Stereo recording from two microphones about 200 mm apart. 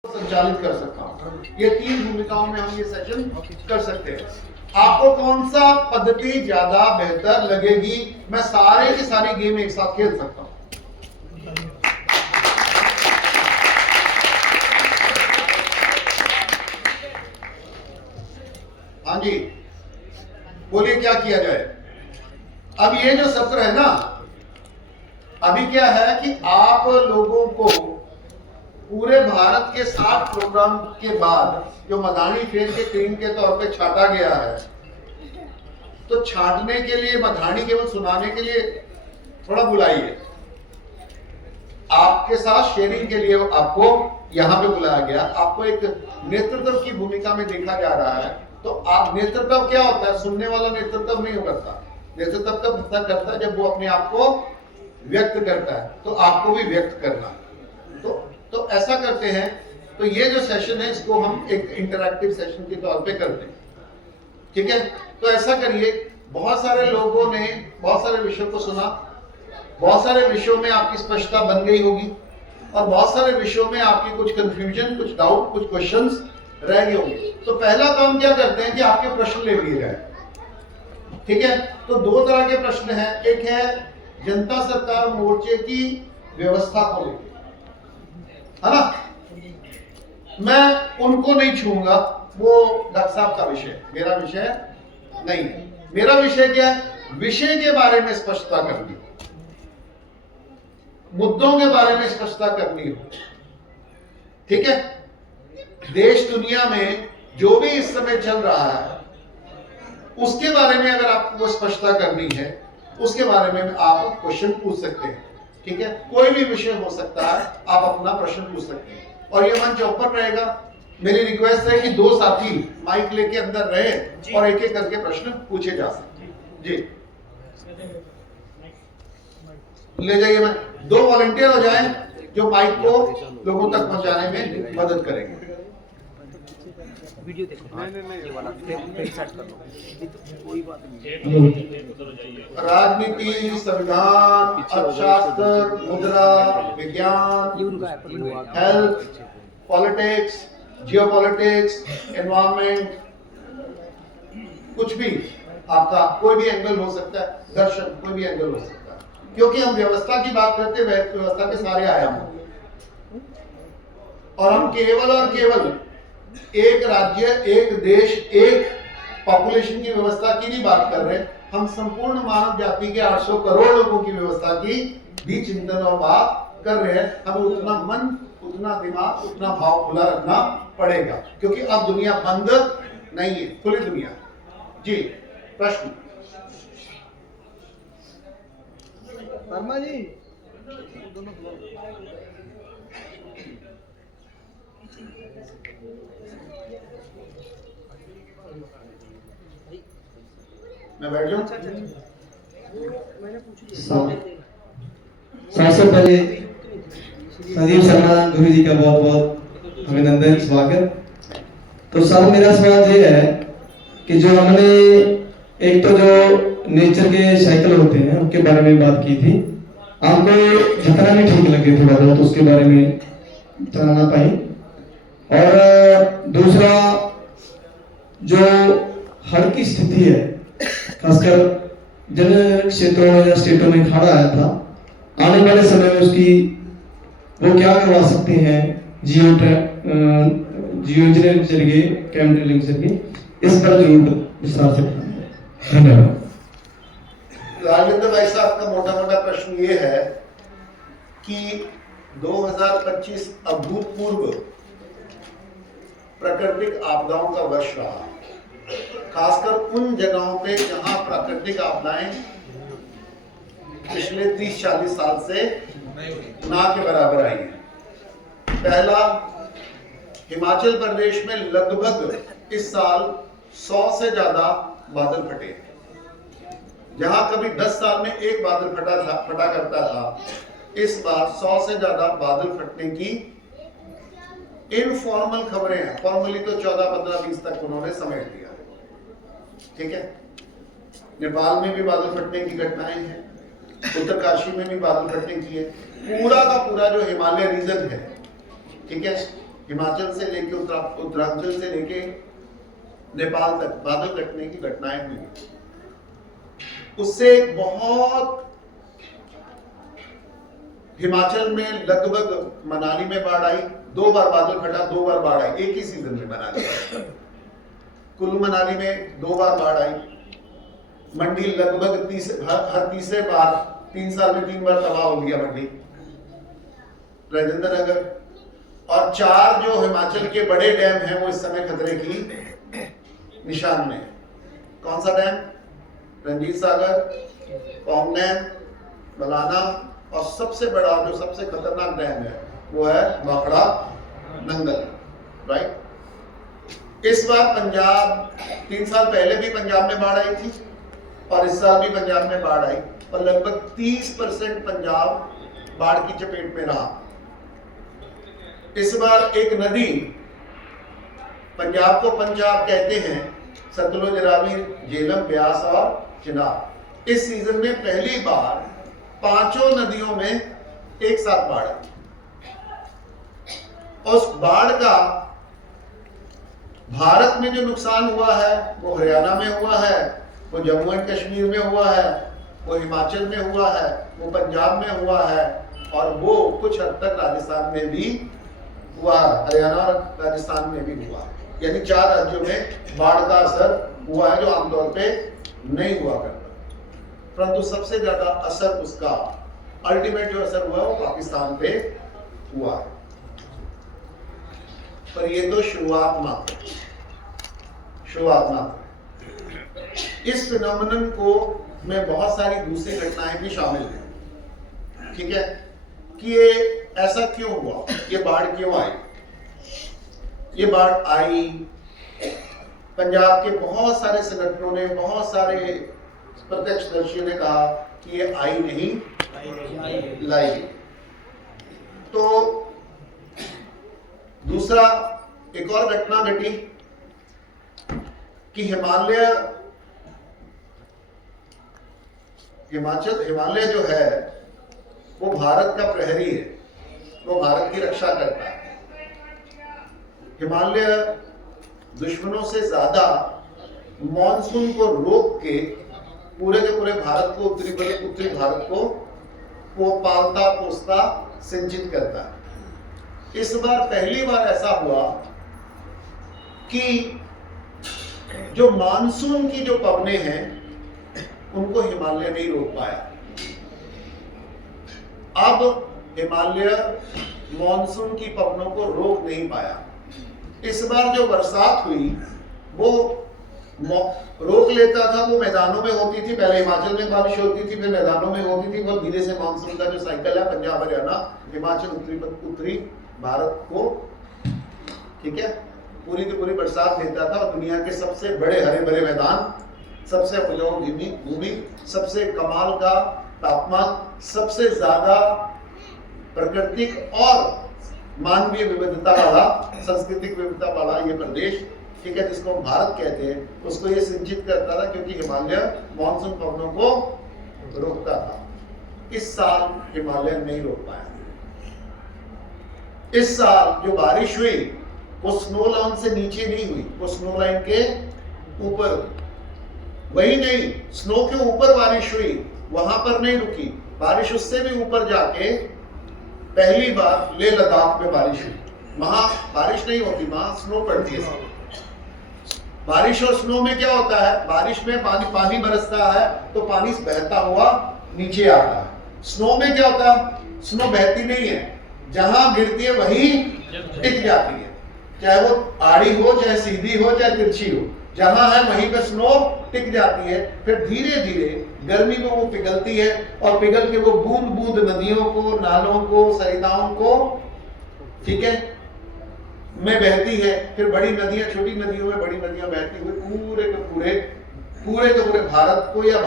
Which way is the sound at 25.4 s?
55° left (ahead or behind).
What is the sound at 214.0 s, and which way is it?
A man's voice, 55° left (ahead or behind).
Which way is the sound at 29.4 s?
55° left (ahead or behind).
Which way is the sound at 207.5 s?
55° left (ahead or behind).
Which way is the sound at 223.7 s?
55° left (ahead or behind).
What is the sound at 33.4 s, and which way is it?
A man's voice, 55° left (ahead or behind).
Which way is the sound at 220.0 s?
55° left (ahead or behind).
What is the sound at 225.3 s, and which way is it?
Livestock, 50° left (ahead or behind).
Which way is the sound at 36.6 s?
55° left (ahead or behind).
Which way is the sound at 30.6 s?
20° right (ahead or behind).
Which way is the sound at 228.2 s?
55° left (ahead or behind).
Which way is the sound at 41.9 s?
55° left (ahead or behind).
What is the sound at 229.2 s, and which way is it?
A man's voice, 55° left (ahead or behind).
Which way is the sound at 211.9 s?
55° left (ahead or behind).